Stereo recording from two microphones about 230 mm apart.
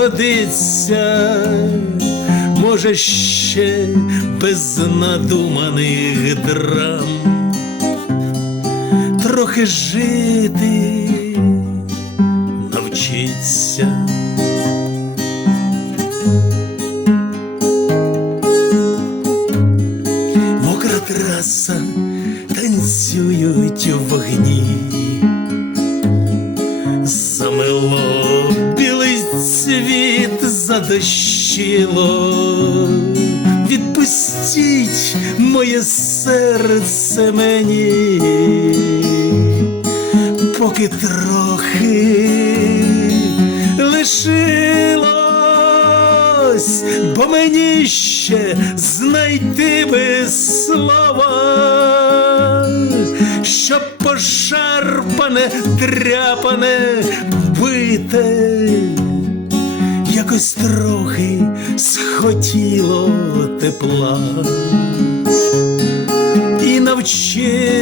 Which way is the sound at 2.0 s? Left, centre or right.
Left.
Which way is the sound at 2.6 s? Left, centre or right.
Left.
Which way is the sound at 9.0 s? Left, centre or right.
Left.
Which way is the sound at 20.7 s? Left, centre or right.
Left.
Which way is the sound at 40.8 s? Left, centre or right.
Left.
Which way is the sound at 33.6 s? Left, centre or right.
Left.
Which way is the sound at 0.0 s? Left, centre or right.
Left.